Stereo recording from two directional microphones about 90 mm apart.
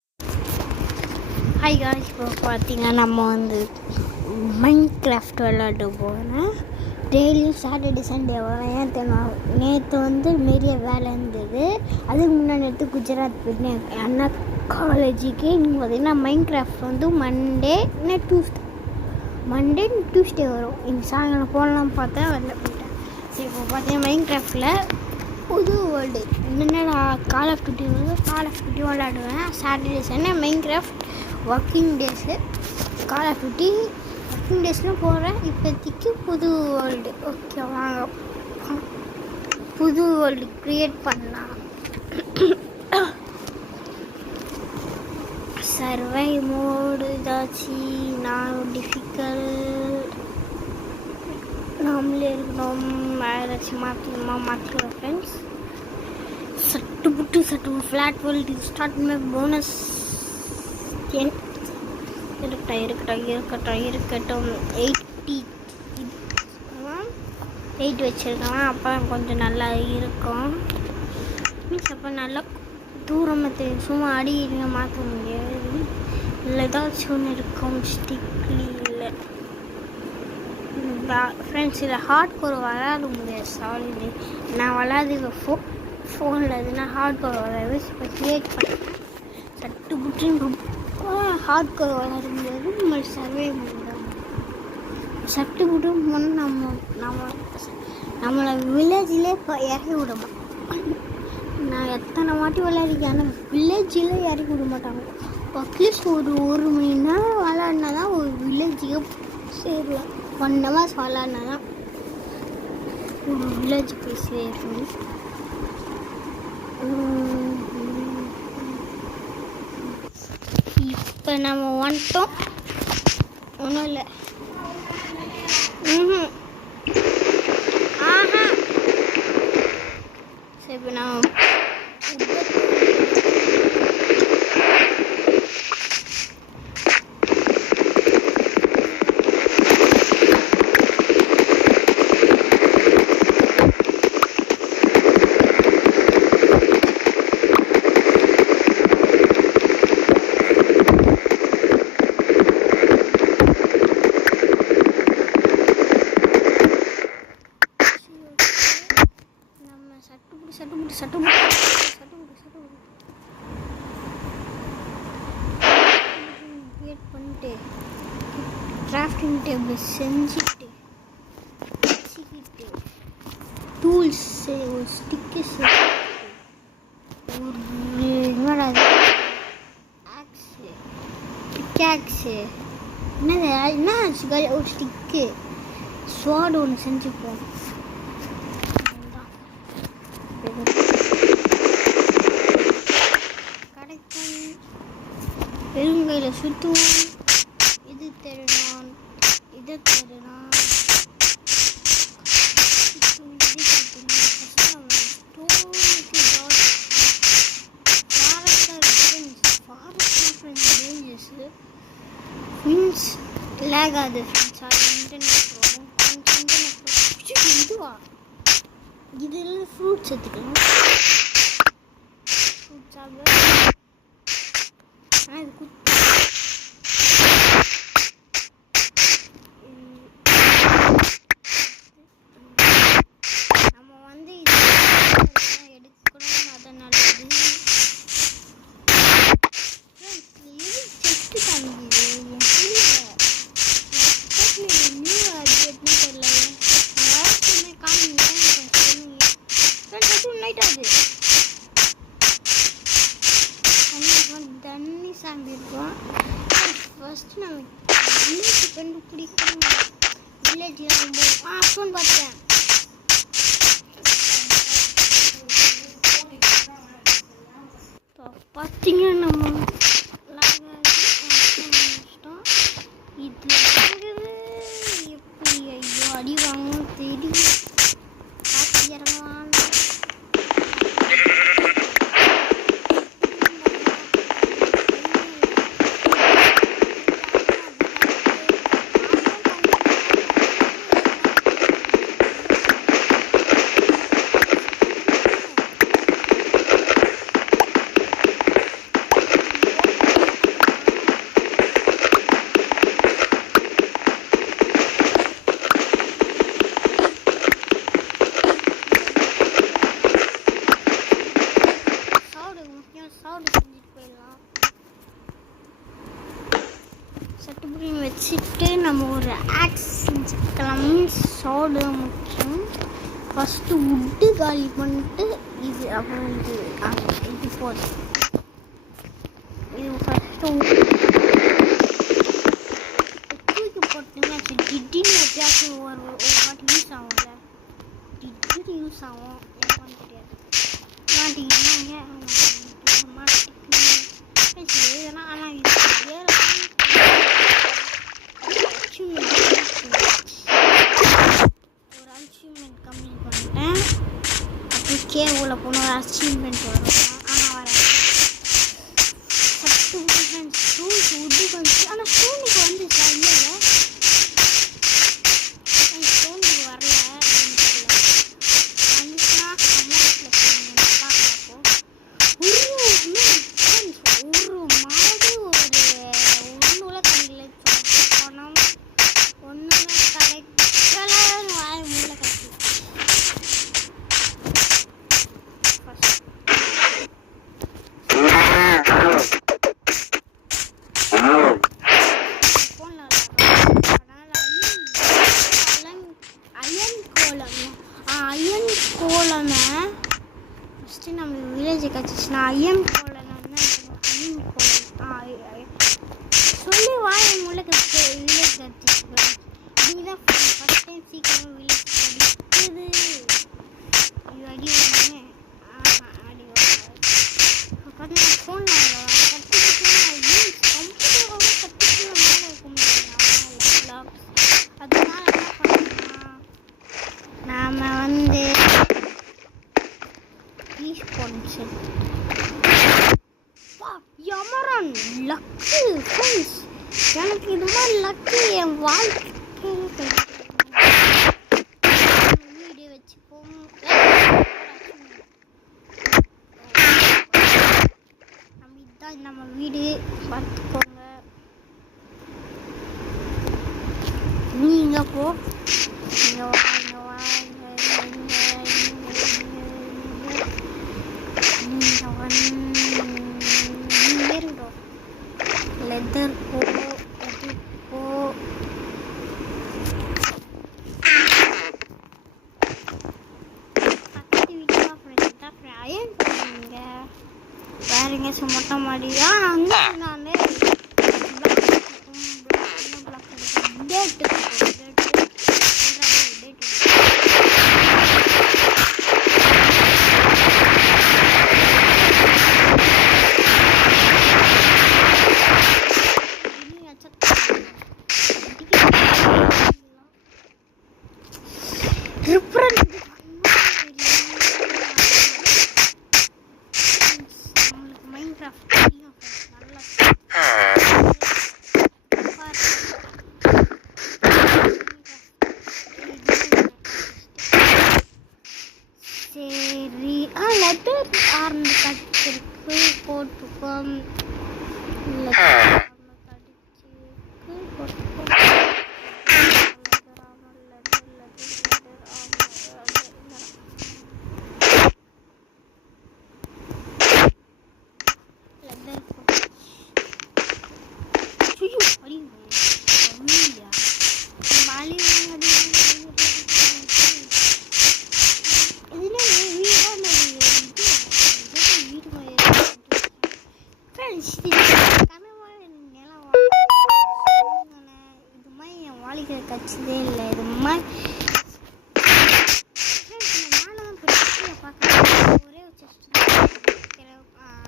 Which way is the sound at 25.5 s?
30° right (ahead or behind).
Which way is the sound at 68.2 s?
Centre (ahead or behind).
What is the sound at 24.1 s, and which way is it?
A woman's voice, 15° right (ahead or behind).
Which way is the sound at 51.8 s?
5° right (ahead or behind).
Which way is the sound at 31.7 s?
35° right (ahead or behind).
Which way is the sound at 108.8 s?
5° right (ahead or behind).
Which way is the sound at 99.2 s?
5° left (ahead or behind).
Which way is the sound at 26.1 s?
10° left (ahead or behind).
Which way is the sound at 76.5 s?
Centre (ahead or behind).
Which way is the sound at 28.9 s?
20° right (ahead or behind).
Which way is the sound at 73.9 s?
5° left (ahead or behind).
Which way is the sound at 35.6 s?
10° right (ahead or behind).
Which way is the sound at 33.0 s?
5° right (ahead or behind).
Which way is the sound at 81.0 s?
5° left (ahead or behind).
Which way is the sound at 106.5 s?
20° right (ahead or behind).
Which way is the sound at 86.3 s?
10° right (ahead or behind).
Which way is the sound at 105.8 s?
5° left (ahead or behind).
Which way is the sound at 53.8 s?
Centre (ahead or behind).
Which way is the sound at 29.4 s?
Centre (ahead or behind).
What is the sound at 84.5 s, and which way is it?
Speech, 10° right (ahead or behind).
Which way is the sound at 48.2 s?
Centre (ahead or behind).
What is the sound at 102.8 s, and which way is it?
A child's voice, 40° left (ahead or behind).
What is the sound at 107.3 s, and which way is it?
A woman's voice, 35° right (ahead or behind).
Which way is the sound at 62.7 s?
10° right (ahead or behind).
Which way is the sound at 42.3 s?
5° left (ahead or behind).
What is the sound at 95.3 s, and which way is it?
Speech, 20° right (ahead or behind).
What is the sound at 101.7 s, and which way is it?
A child's voice, 15° left (ahead or behind).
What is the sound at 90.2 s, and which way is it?
Speech, 15° left (ahead or behind).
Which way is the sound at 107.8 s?
45° right (ahead or behind).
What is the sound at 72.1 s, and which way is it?
Speech, 5° left (ahead or behind).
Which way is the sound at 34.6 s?
40° right (ahead or behind).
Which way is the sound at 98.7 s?
25° left (ahead or behind).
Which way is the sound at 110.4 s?
35° right (ahead or behind).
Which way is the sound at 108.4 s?
30° right (ahead or behind).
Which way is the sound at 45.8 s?
Centre (ahead or behind).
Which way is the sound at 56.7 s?
10° right (ahead or behind).